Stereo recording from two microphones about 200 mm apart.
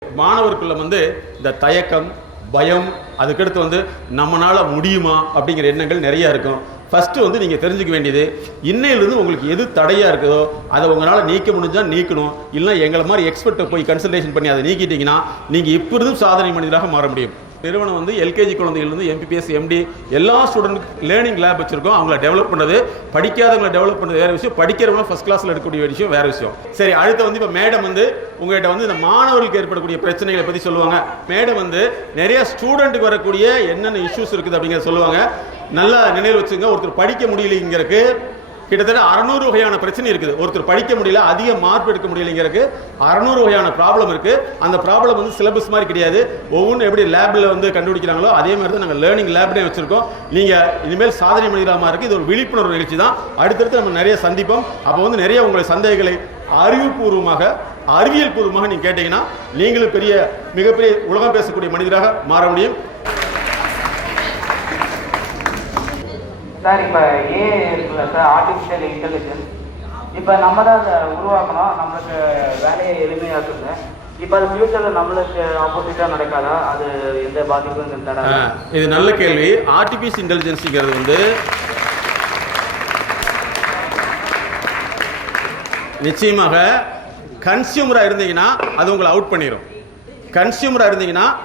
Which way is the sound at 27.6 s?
80° right.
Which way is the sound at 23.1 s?
75° right (ahead or behind).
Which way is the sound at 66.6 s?
15° left (ahead or behind).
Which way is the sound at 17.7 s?
65° right (ahead or behind).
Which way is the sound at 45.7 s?
70° right (ahead or behind).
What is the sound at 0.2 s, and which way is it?
A man's voice, 90° right.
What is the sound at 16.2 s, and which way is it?
A man's voice, 85° right.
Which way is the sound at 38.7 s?
85° right.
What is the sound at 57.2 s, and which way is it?
A man's voice, 80° right.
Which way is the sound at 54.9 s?
90° right.